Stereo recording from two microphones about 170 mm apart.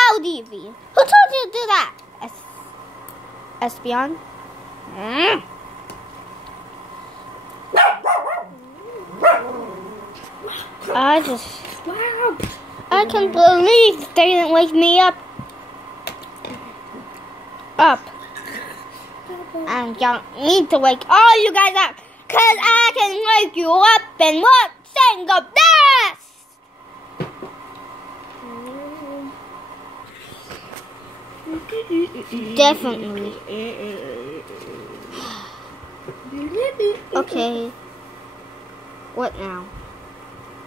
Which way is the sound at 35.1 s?
Centre (ahead or behind).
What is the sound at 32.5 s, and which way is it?
Speech, 5° left (ahead or behind).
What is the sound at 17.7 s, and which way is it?
Speech, centre (ahead or behind).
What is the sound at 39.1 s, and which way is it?
Speech, 5° right (ahead or behind).